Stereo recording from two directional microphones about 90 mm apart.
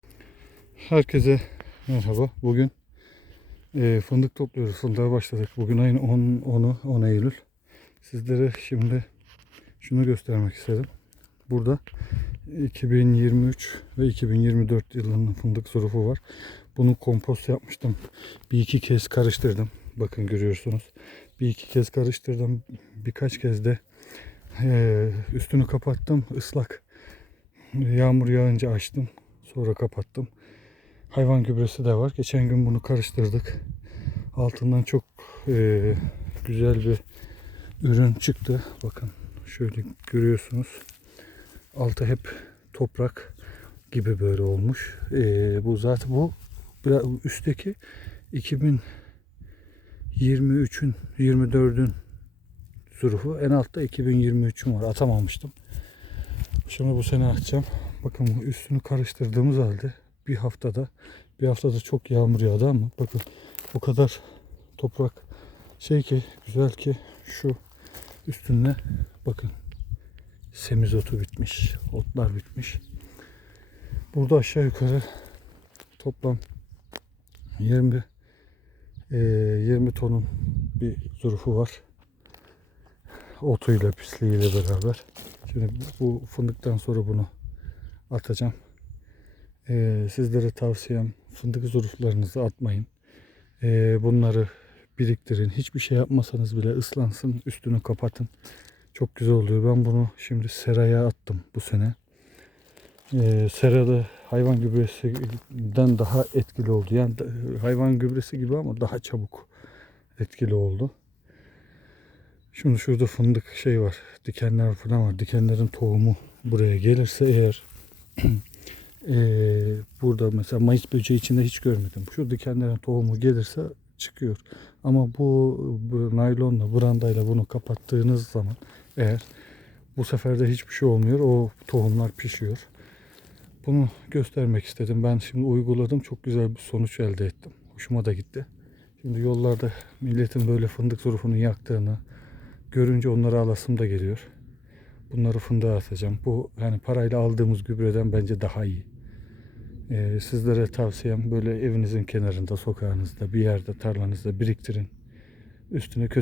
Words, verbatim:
Herkese merhaba. Bugün e, fındık topluyoruz. Fındığa başladık. Bugün ayın onu on Eylül. Sizlere şimdi şunu göstermek istedim. Burada iki bin yirmi üç ve iki bin yirmi dört yılının fındık surufu var. Bunu kompost yapmıştım. Bir iki kez karıştırdım. Bakın görüyorsunuz. Bir iki kez karıştırdım. Birkaç kez de e, üstünü kapattım. Islak. Yağmur yağınca açtım. Sonra kapattım. Hayvan gübresi de var. Geçen gün bunu karıştırdık. Altından çok e, güzel bir ürün çıktı. Bakın şöyle görüyorsunuz. Altı hep toprak gibi böyle olmuş. E, bu zaten bu biraz üstteki iki bin yirmi üçün yirmi dördün surufu. En altta iki bin yirmi üçün var. Atamamıştım. Şimdi bu sene atacağım. Bakın üstünü karıştırdığımız halde bir haftada bir haftada çok yağmur yağdı ama bakın o kadar toprak şey ki güzel ki şu üstünde bakın semizotu bitmiş, otlar bitmiş. Burada aşağı yukarı toplam yirmi yirmi tonun bir zurufu var. Otuyla pisliğiyle beraber. Şimdi bu fındıktan sonra bunu atacağım. Ee, sizlere tavsiyem fındık zuruflarınızı atmayın. Ee, bunları biriktirin. Hiçbir şey yapmasanız bile ıslansın. Üstünü kapatın. Çok güzel oluyor. Ben bunu şimdi seraya attım bu sene. Ee, serada hayvan gübresinden daha etkili oldu. Yani hayvan gübresi gibi ama daha çabuk etkili oldu. Şimdi şurada fındık şey var. Dikenler falan var. Dikenlerin tohumu buraya gelirse eğer Ee, burada mesela Mayıs böceği içinde hiç görmedim. Şu dikenlerin tohumu gelirse çıkıyor. Ama bu, bu naylonla, brandayla bunu kapattığınız zaman eğer bu sefer de hiçbir şey olmuyor. O tohumlar pişiyor. Bunu göstermek istedim. Ben şimdi uyguladım. Çok güzel bir sonuç elde ettim. Hoşuma da gitti. Şimdi yollarda milletin böyle fındık zurufunu yaktığını görünce onlara alasım da geliyor. Bunları fındığa atacağım. Bu yani parayla aldığımız gübreden bence daha iyi. Ee, sizlere tavsiyem böyle evinizin kenarında, sokağınızda, bir yerde, tarlanızda biriktirin. Üstüne kötü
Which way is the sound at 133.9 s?
10° left (ahead or behind).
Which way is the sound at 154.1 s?
5° left (ahead or behind).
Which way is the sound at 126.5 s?
70° left (ahead or behind).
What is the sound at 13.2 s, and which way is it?
Speech, 30° left (ahead or behind).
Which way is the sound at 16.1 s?
60° left (ahead or behind).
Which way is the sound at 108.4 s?
35° left (ahead or behind).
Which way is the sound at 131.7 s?
40° left (ahead or behind).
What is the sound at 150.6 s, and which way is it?
Speech, 5° left (ahead or behind).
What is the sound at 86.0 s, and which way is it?
Speech, 40° left (ahead or behind).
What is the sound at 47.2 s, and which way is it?
Speech, 25° left (ahead or behind).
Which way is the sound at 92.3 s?
20° left (ahead or behind).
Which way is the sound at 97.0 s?
25° left (ahead or behind).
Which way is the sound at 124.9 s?
50° left (ahead or behind).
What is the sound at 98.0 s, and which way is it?
Speech, 10° left (ahead or behind).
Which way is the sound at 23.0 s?
25° left (ahead or behind).